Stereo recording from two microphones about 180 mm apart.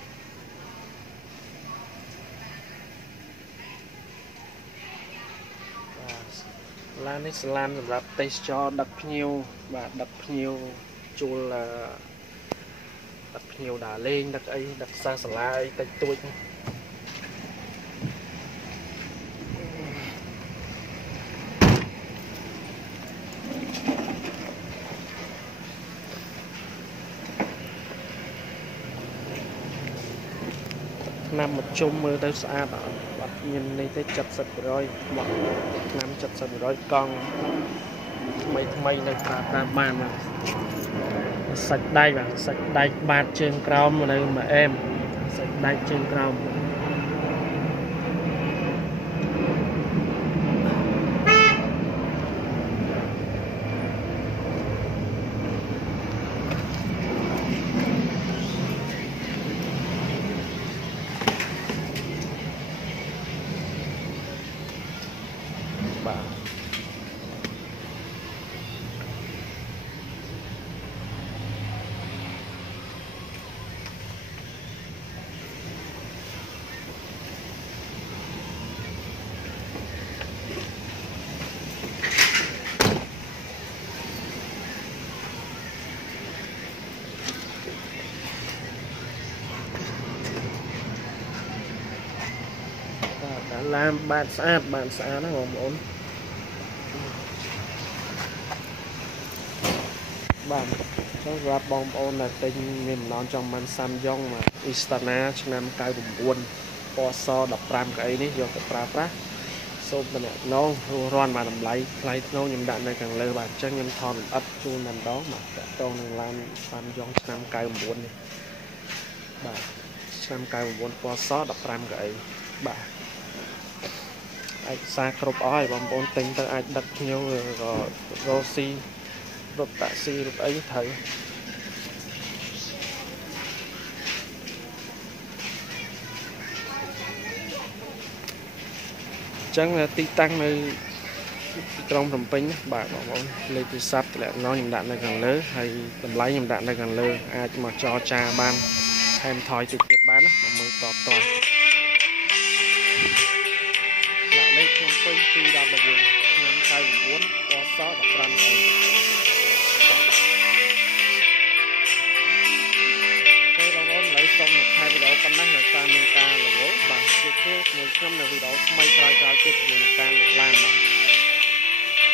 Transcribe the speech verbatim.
là này lanសម្រាប់ទេសចរដឹកភ្ញៀវបាទដឹកភ្ញៀវជួលដឹកភ្ញៀវដើរលេងដឹកអីដឹកសិស្សសាលាអីតិចតួចឆ្នាំមកជុំមើលទៅស្អាតអត់បាត់មាននេះទេเจ็ดสิบเปอร์เซ็นต์មកឆ្នាំเจ็ดสิบเปอร์เซ็นต์កង់ថ្មីថ្មីនៅប្រើប្រាស់បានសាច់ដៃបាទសាច់ដៃបាតជើងក្រោមនៅមួយអែមសាច់ដៃជើងក្រោមlàm bạn xã bạn xã nó còn ổn bạn nó ra bom ôn là tinh miền non trong man Samsung mà Istana trong năm cài bùm buồn po so đập ram cái này vô tập ra phát số bên này nó ron mà làm lấy lấy nó nhầm đạn này càng lơ bạn chắc nhầm thon ấp chu nằm đó mà to làm Samsung năm cài bùm buồn này bạn năm cài bùm buồn po so đập ram cái bạn xa cột ói bom ôn tinh tới ai đặt nhiều rồi rosi rụt taxi rụt ấy thử chẳng là ti tăng nơi trong thầm pin bạn bom ôn lấy từ sắt lại nó nhầm đạn này càng lớn hay tầm lấy nhầm đạn này càng lớn ai mà cho cha ban em thỏi trực tiếp bán mà mới tọt toàn đây không phải từ đào mà dùng năm tay muốn có sáu đập răng rồi cái đó muốn lấy xong một hai video con năng là sao mình ta là gỗ bằng chiếc một trăm là video may trai trai chết mình ta làm mà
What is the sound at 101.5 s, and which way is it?
Speech, 20° left (ahead or behind).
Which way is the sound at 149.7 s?
40° left (ahead or behind).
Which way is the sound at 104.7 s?
Centre (ahead or behind).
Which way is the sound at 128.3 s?
Centre (ahead or behind).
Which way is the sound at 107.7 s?
Centre (ahead or behind).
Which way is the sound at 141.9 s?
Centre (ahead or behind).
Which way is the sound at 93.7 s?
Centre (ahead or behind).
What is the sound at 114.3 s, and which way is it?
Speech, centre (ahead or behind).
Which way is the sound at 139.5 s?
5° right (ahead or behind).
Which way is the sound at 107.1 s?
5° left (ahead or behind).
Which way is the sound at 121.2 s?
Centre (ahead or behind).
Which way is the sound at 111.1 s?
Centre (ahead or behind).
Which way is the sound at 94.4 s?
10° left (ahead or behind).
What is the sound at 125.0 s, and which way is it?
Speech, centre (ahead or behind).